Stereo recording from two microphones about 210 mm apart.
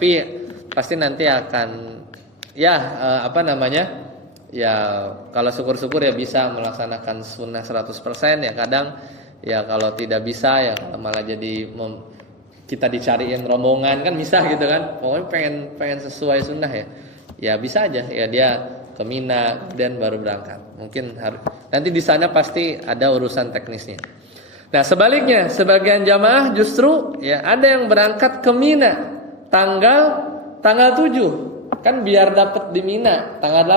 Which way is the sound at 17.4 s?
30° right (ahead or behind).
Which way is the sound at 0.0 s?
30° right (ahead or behind).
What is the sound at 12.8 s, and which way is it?
A man's voice, 30° right (ahead or behind).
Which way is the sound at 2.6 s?
30° right (ahead or behind).